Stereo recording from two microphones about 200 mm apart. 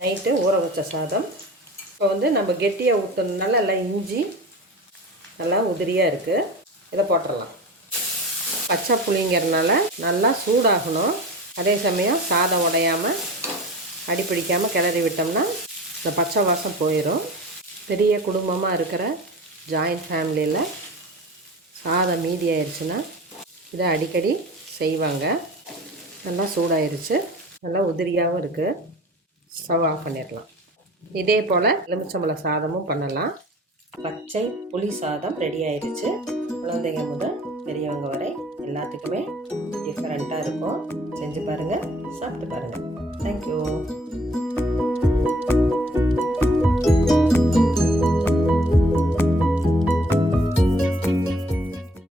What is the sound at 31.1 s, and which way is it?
Speech, 50° right (ahead or behind).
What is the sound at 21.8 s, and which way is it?
Speech, 55° right (ahead or behind).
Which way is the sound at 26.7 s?
50° right (ahead or behind).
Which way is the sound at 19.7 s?
50° right (ahead or behind).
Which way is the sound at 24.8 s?
55° right (ahead or behind).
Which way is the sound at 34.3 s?
35° right (ahead or behind).